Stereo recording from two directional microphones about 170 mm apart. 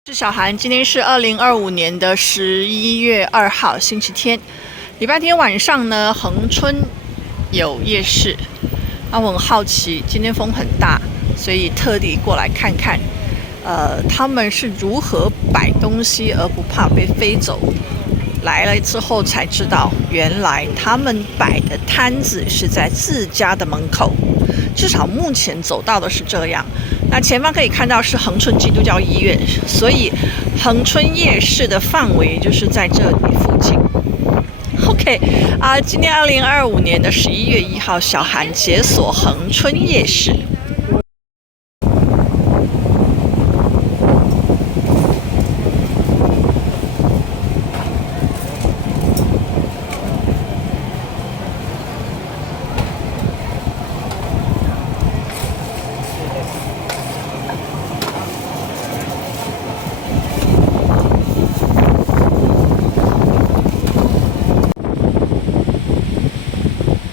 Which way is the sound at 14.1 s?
15° left (ahead or behind).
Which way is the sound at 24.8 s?
20° left (ahead or behind).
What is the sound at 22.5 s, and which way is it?
Speech, 15° left (ahead or behind).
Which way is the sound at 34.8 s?
5° left (ahead or behind).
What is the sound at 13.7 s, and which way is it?
Speech, centre (ahead or behind).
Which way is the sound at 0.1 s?
10° left (ahead or behind).